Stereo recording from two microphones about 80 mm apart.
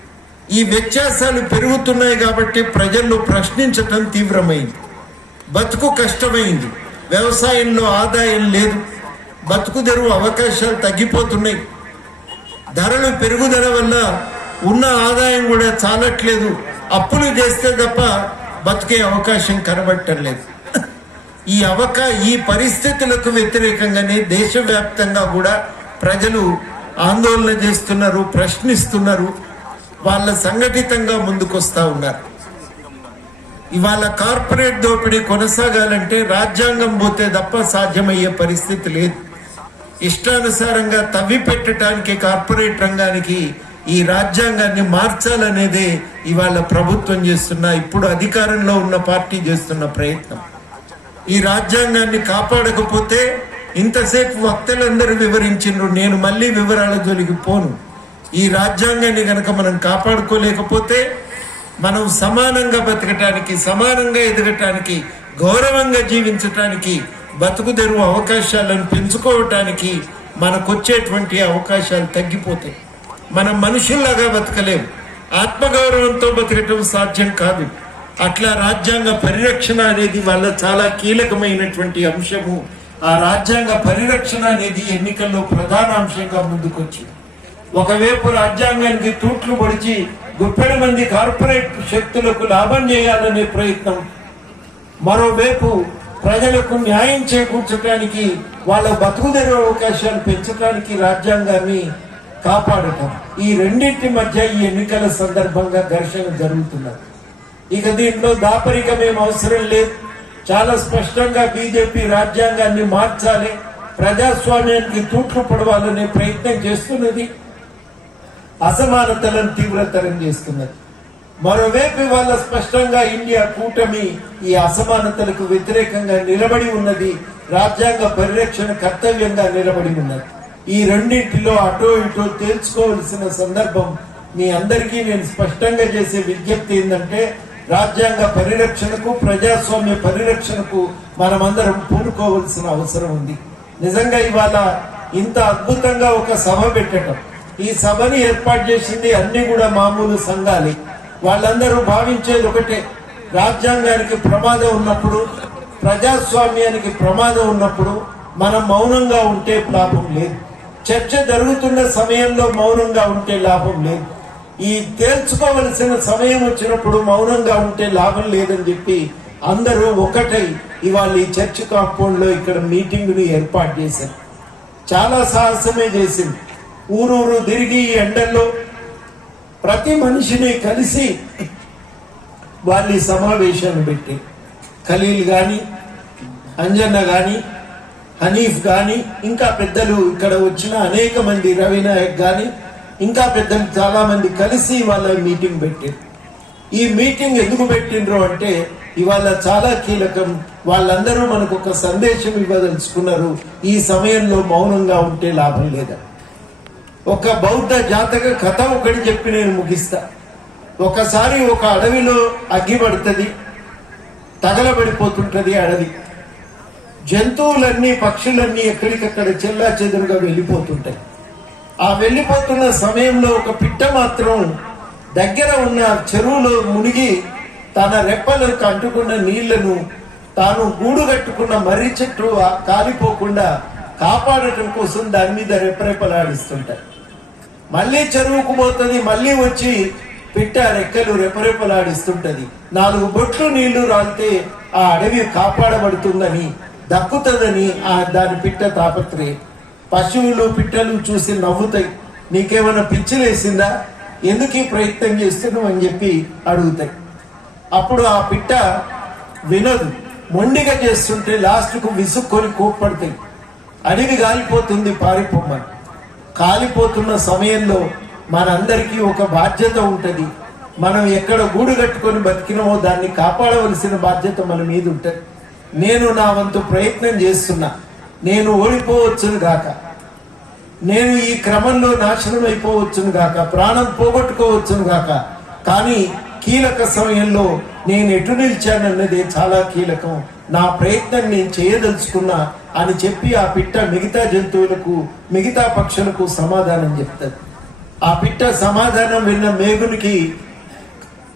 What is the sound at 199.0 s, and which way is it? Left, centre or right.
Speech, centre.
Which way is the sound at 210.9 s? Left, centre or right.
Centre.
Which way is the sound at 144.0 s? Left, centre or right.
Centre.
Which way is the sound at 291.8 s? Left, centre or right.
Centre.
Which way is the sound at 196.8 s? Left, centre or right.
Centre.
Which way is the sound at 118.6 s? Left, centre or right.
Centre.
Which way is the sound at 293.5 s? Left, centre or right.
Centre.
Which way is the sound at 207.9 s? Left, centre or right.
Centre.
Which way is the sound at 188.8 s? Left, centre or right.
Centre.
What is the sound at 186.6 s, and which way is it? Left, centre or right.
Speech, centre.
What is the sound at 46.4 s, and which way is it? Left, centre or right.
A man's voice, left.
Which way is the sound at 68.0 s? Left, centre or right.
Left.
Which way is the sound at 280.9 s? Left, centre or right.
Centre.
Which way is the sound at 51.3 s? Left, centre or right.
Left.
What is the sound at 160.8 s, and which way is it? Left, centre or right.
A man's voice, centre.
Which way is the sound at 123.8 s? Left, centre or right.
Centre.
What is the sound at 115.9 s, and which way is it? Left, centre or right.
A man's voice, centre.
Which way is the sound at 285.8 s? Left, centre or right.
Centre.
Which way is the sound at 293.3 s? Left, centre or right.
Centre.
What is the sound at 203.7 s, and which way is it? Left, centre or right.
Speech, centre.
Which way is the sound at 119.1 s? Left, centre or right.
Centre.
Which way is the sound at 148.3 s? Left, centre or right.
Centre.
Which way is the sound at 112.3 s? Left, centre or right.
Left.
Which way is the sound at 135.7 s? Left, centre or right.
Centre.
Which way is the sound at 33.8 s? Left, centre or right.
Left.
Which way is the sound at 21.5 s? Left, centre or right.
Left.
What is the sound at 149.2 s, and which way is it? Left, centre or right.
A man's voice, centre.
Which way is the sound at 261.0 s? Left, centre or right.
Centre.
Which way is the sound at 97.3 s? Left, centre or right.
Centre.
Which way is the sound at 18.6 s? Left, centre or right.
Left.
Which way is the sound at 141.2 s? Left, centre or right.
Centre.